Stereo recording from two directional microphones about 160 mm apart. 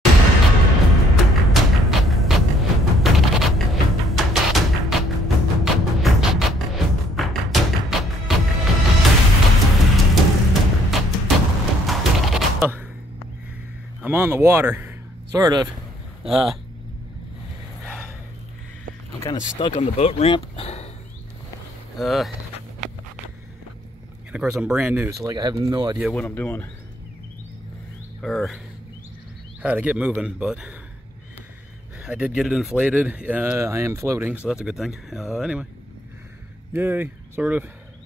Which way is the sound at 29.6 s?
10° right (ahead or behind).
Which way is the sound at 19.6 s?
40° left (ahead or behind).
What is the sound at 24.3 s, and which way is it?
Speech, 5° right (ahead or behind).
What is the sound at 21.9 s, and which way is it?
Speech, centre (ahead or behind).